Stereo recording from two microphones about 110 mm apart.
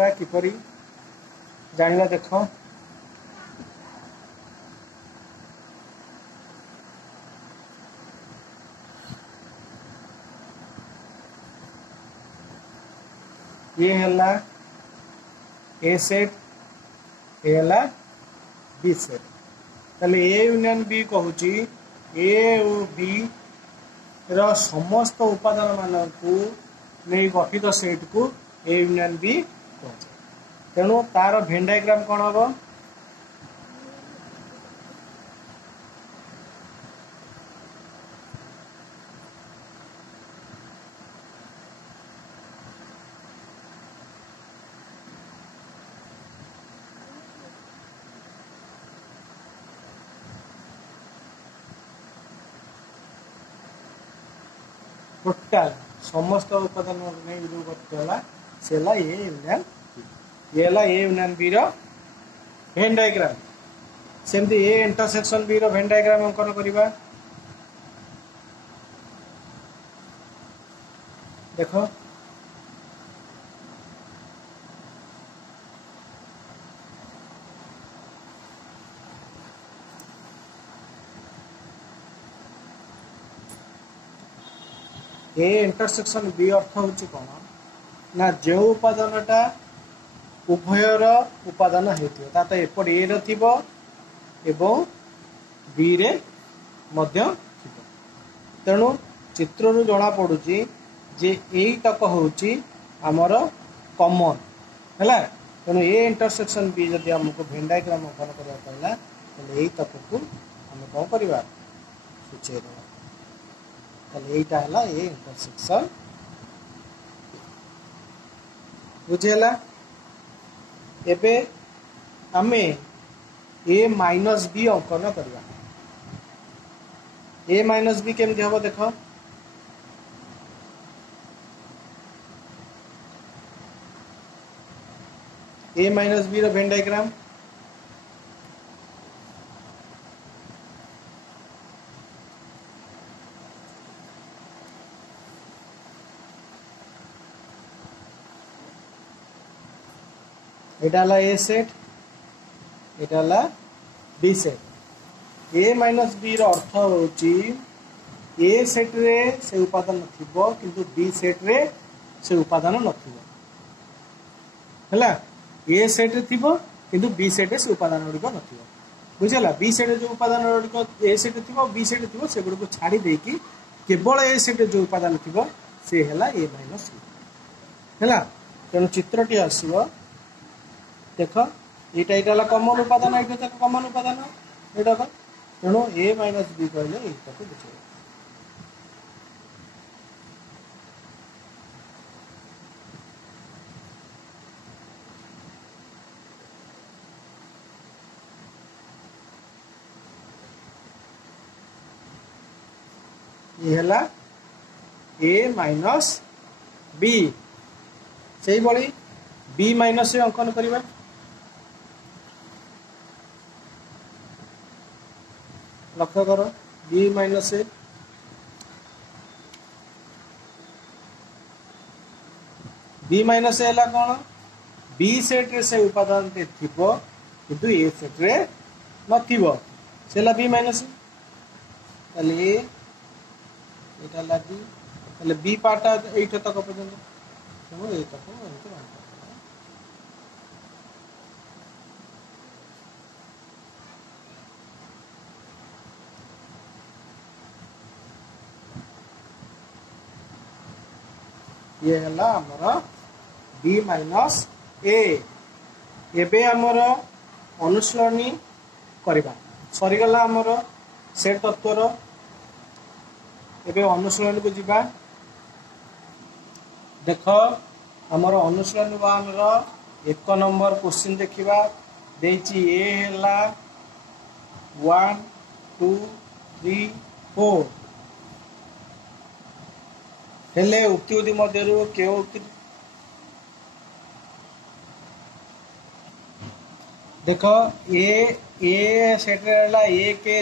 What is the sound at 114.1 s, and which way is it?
Speech, 35° left (ahead or behind).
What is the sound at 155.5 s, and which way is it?
Speech, 30° left (ahead or behind).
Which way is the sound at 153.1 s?
35° left (ahead or behind).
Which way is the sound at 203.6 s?
35° left (ahead or behind).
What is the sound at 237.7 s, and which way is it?
Speech, 30° left (ahead or behind).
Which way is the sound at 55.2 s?
30° left (ahead or behind).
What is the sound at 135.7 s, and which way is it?
Speech, 35° left (ahead or behind).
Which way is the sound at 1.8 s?
30° left (ahead or behind).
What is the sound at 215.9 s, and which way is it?
Speech, 35° left (ahead or behind).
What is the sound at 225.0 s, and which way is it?
Speech, 40° left (ahead or behind).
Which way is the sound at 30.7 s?
30° left (ahead or behind).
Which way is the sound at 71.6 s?
35° left (ahead or behind).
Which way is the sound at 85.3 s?
30° left (ahead or behind).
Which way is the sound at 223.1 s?
35° left (ahead or behind).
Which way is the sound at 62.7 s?
35° left (ahead or behind).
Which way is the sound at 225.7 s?
25° left (ahead or behind).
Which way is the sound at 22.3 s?
35° left (ahead or behind).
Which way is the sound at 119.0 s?
35° left (ahead or behind).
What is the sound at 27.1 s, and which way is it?
Speech, 30° left (ahead or behind).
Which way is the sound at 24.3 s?
35° left (ahead or behind).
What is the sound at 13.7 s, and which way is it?
Speech, 30° left (ahead or behind).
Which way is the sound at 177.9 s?
20° left (ahead or behind).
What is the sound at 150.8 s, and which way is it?
Speech, 30° left (ahead or behind).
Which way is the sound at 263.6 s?
30° left (ahead or behind).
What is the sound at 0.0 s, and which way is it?
Speech, 25° left (ahead or behind).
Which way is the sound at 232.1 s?
30° left (ahead or behind).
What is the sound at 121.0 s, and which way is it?
Speech, 30° left (ahead or behind).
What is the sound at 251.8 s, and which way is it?
Speech, 30° left (ahead or behind).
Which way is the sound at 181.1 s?
30° left (ahead or behind).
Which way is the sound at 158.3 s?
35° left (ahead or behind).